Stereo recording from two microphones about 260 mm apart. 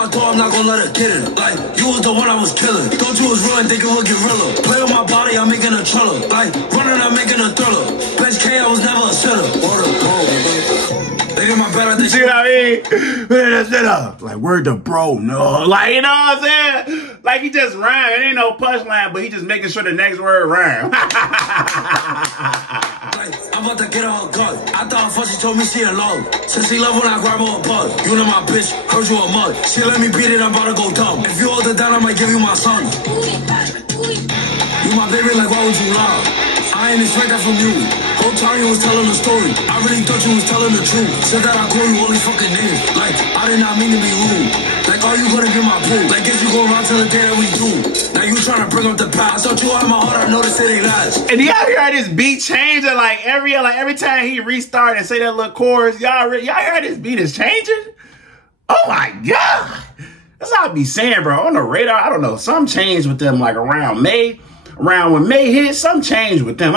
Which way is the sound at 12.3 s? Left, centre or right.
Centre.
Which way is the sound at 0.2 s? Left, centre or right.
Centre.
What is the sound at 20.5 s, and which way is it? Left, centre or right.
A man's voice, centre.